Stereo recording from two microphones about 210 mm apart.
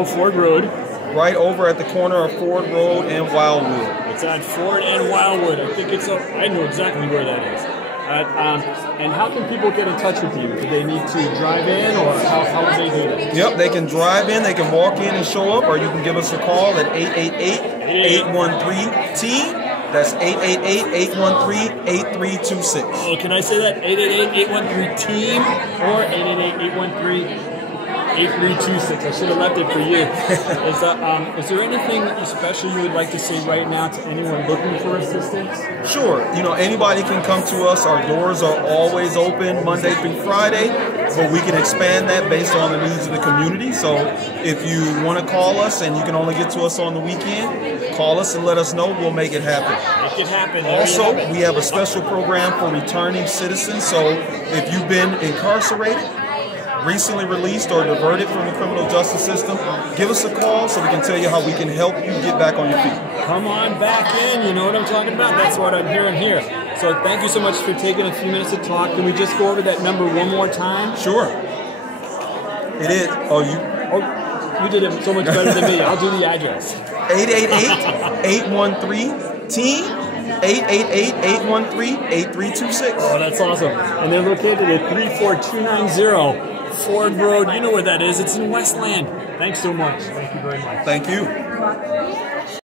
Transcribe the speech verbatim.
Ford Road. Right over at the corner of Ford Road and Wildwood. It's on Ford and Wildwood. I think it's up. I know exactly where that is. Uh, um, and how can people get in touch with you? Do they need to drive in, or how, how would they do that? Yep, they can drive in, they can walk in and show up, or you can give us a call at eight eight eight, eight one three, T. That's eight eight eight, eight one three, eight three two six. Oh, can I say that? eight eight eight, eight one three, team or eight eight eight, eight one three, eight three two six. I should have left it for you. Is, uh, um, is there anything special you would like to say right now to anyone looking for assistance? Sure. You know, anybody can come to us. Our doors are always open Monday through Friday, but we can expand that based on the needs of the community. So if you want to call us and you can only get to us on the weekend, call us and let us know. We'll make it happen. Make it happen. Also, we have a special program for returning citizens. So if you've been incarcerated, recently released or diverted from the criminal justice system, give us a call so we can tell you how we can help you get back on your feet. Come on back in, you know what I'm talking about? That's what I'm hearing here. So thank you so much for taking a few minutes to talk. Can we just go over that number one more time? Sure. It is. Oh, you? Oh, you did it so much better than me. I'll do the address. eight eight eight, eight one three, T. eight eight eight, eight one three, eight three two six. Oh, that's awesome. And they're located at three four two nine zero Ford Road. You know where that is. It's in Westland. Thanks so much. Thank you very much. Thank you.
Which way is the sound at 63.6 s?
25° left (ahead or behind).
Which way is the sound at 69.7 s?
20° left (ahead or behind).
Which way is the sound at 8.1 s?
25° left (ahead or behind).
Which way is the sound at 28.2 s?
20° left (ahead or behind).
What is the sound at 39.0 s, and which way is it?
Speech, 5° right (ahead or behind).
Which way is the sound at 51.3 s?
Centre (ahead or behind).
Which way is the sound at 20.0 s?
5° right (ahead or behind).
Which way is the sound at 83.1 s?
25° left (ahead or behind).